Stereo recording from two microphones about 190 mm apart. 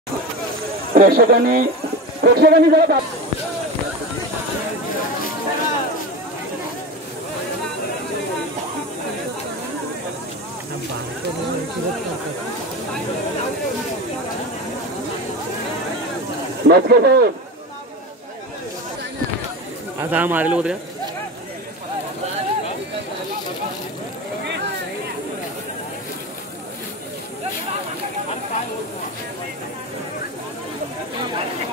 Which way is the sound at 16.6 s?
55° right (ahead or behind).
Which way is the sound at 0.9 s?
50° right (ahead or behind).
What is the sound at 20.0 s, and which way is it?
Speech, 10° right (ahead or behind).